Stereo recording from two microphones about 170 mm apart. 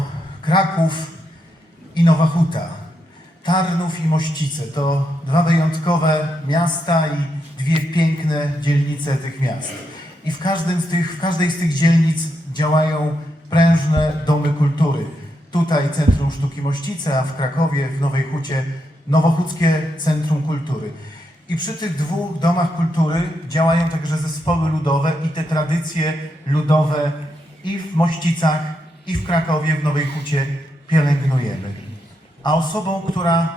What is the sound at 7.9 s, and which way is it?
A man's voice, 25° left (ahead or behind).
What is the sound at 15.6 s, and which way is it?
A man's voice, 25° left (ahead or behind).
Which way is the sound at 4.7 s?
25° left (ahead or behind).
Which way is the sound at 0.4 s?
25° left (ahead or behind).